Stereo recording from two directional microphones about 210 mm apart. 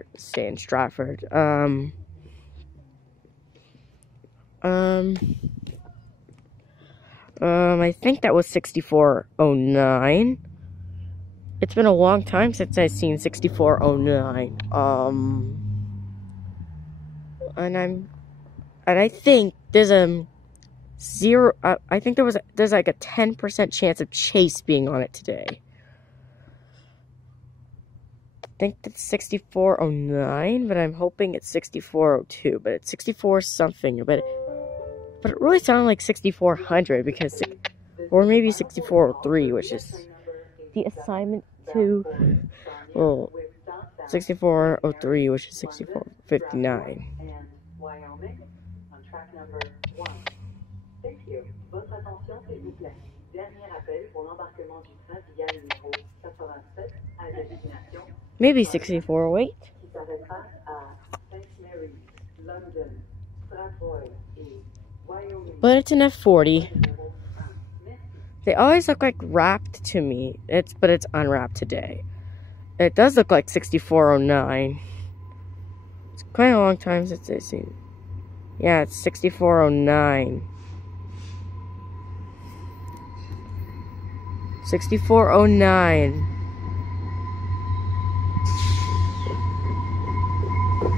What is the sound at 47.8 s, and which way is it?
A man's voice, 40° left (ahead or behind).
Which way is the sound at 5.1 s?
45° left (ahead or behind).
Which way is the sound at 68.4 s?
10° left (ahead or behind).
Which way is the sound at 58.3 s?
10° left (ahead or behind).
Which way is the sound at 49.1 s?
40° left (ahead or behind).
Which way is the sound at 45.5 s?
15° left (ahead or behind).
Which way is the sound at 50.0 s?
Centre (ahead or behind).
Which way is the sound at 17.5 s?
15° left (ahead or behind).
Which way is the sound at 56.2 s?
40° left (ahead or behind).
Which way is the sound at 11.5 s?
5° right (ahead or behind).